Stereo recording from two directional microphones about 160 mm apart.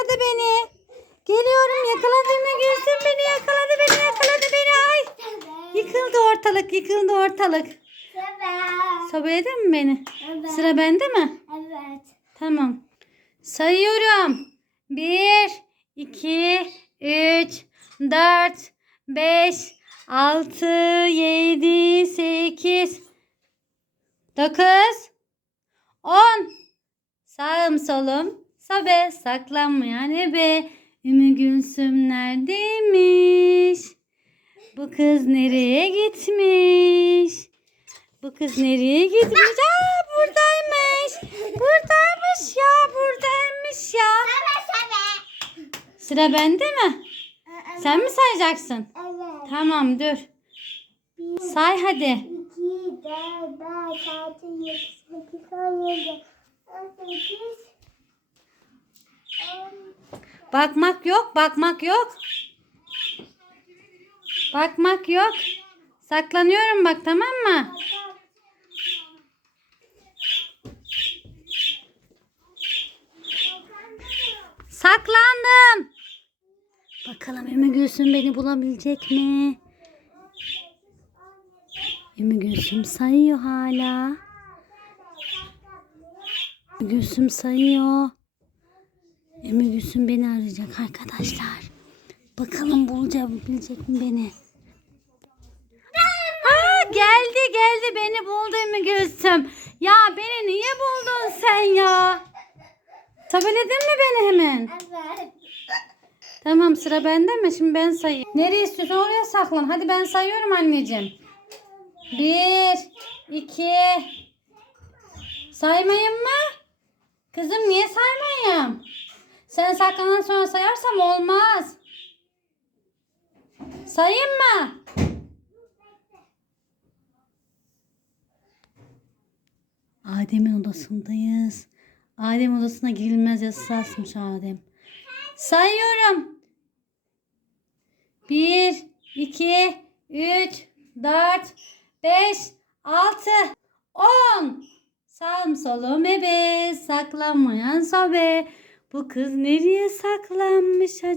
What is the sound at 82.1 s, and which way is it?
Speech, 30° left (ahead or behind).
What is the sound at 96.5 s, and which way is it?
Speech, 10° left (ahead or behind).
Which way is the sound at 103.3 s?
15° right (ahead or behind).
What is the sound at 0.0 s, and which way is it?
A child's voice, 20° left (ahead or behind).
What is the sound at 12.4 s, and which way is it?
A child's voice, centre (ahead or behind).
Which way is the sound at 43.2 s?
5° left (ahead or behind).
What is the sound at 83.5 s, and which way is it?
Speech, 15° left (ahead or behind).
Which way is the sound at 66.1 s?
5° right (ahead or behind).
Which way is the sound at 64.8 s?
5° right (ahead or behind).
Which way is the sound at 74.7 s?
Centre (ahead or behind).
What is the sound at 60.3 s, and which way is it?
Speech, centre (ahead or behind).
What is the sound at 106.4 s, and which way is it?
A woman's voice, 20° right (ahead or behind).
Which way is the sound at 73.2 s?
35° right (ahead or behind).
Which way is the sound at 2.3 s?
15° left (ahead or behind).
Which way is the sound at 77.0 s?
5° right (ahead or behind).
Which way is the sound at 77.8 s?
30° left (ahead or behind).